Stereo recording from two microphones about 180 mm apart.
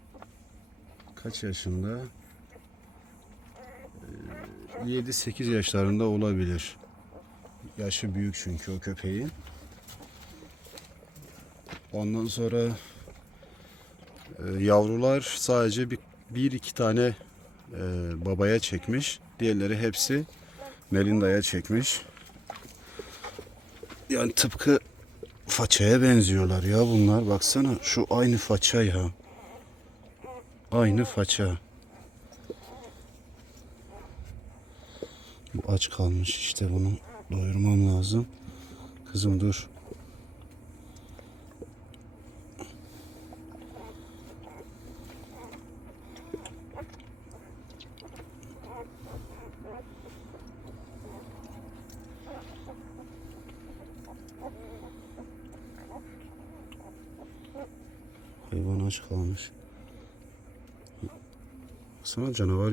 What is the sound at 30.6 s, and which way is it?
Speech, 5° right (ahead or behind).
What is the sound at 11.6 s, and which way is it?
Speech, 5° right (ahead or behind).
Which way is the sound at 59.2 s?
30° right (ahead or behind).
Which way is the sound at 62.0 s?
20° right (ahead or behind).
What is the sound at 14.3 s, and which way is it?
Speech, 5° left (ahead or behind).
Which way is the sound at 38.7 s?
35° right (ahead or behind).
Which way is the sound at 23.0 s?
10° right (ahead or behind).